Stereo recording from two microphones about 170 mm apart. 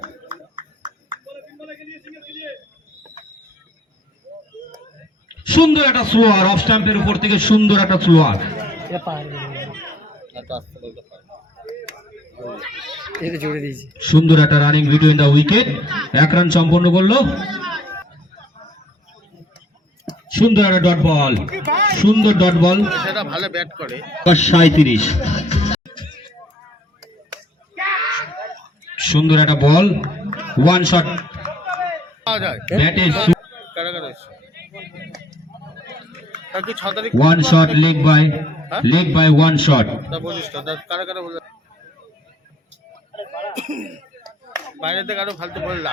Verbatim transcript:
সুন্দর একটা slower, of স্টাম্পের উপর থেকে সুন্দর একটা স্লোয়ার। সুন্দর একটা রানিং বিটুইন দা উইকেট, এক রান সম্পন্ন করলো। সুন্দর একটা ডট বল, সুন্দর ডট বল, সেটা ভালো ব্যাট করে। সাঁইত্রিশ, সুন্দর একটা বল, ওয়ান শট ব্যাটে, one shot leg by, leg by one shot. বাইরে থেকে আরো ফালতু বল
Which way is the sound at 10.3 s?
40° right (ahead or behind).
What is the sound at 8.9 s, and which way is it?
Speech, 20° right (ahead or behind).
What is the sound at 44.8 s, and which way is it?
Speech, 40° right (ahead or behind).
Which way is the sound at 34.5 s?
75° right (ahead or behind).